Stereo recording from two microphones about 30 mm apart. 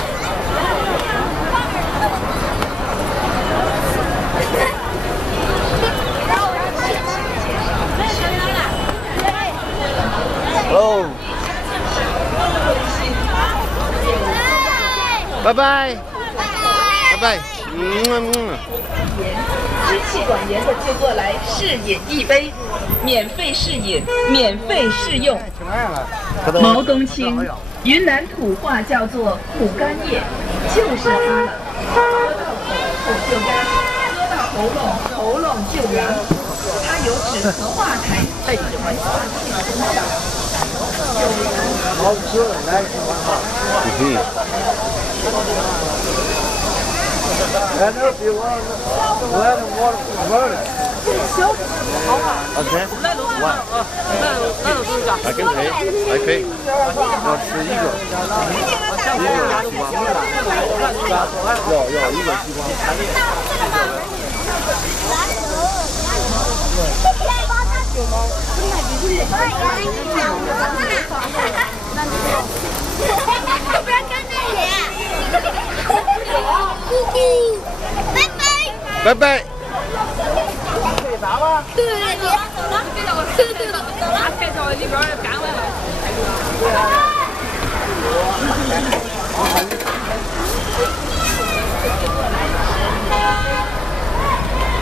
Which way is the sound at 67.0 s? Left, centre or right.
Left.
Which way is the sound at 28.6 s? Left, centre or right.
Centre.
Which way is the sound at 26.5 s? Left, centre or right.
Left.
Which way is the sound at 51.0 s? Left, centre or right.
Left.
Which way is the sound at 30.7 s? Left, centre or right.
Centre.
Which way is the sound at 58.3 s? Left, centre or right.
Left.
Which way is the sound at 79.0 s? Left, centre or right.
Centre.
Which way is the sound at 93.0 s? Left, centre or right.
Left.